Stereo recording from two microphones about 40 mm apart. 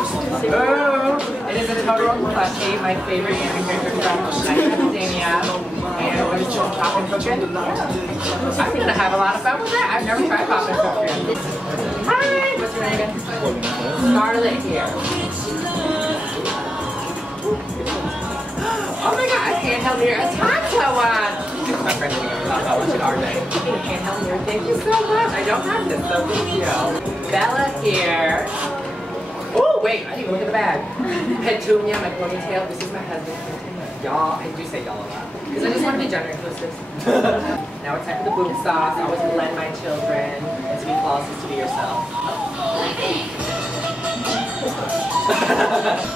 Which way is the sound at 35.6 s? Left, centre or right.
Centre.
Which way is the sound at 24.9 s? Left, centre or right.
Centre.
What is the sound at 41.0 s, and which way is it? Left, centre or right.
Speech, centre.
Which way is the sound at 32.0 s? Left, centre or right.
Centre.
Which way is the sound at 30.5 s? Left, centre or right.
Centre.